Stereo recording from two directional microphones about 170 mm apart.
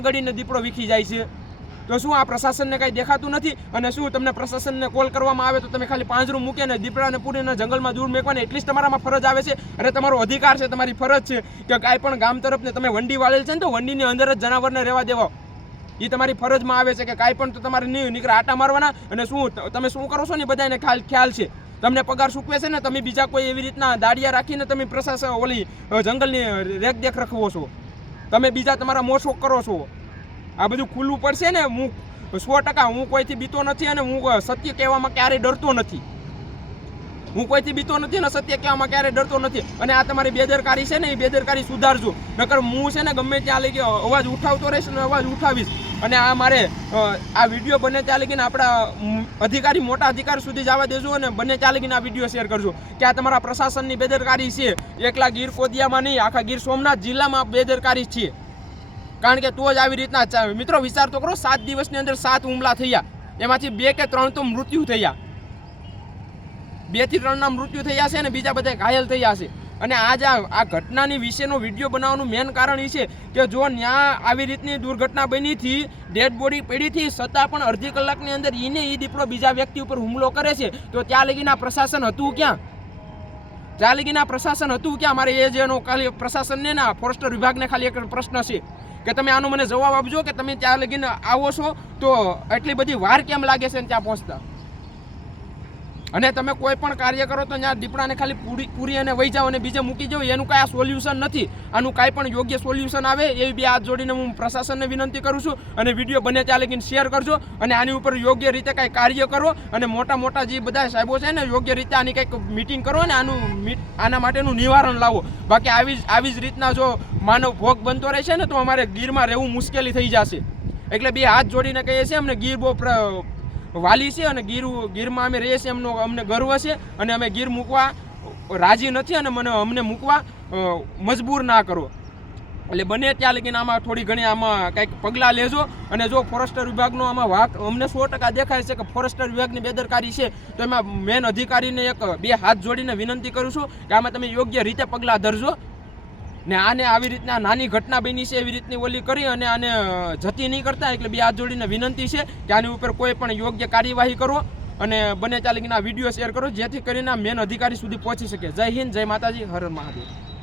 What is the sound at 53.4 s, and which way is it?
Speech, 10° left (ahead or behind).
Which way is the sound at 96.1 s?
10° left (ahead or behind).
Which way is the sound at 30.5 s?
30° left (ahead or behind).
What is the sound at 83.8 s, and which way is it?
Speech, 10° left (ahead or behind).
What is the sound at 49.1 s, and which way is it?
Speech, 25° left (ahead or behind).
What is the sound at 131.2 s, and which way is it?
Speech, 10° left (ahead or behind).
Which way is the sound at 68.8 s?
5° left (ahead or behind).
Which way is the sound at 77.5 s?
10° left (ahead or behind).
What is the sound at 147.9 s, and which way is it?
Speech, 35° left (ahead or behind).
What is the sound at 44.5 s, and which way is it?
Speech, 30° left (ahead or behind).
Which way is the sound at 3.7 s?
30° left (ahead or behind).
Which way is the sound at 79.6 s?
10° left (ahead or behind).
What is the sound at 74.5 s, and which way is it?
Speech, 30° left (ahead or behind).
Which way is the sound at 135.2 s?
10° left (ahead or behind).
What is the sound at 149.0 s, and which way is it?
Speech, 10° left (ahead or behind).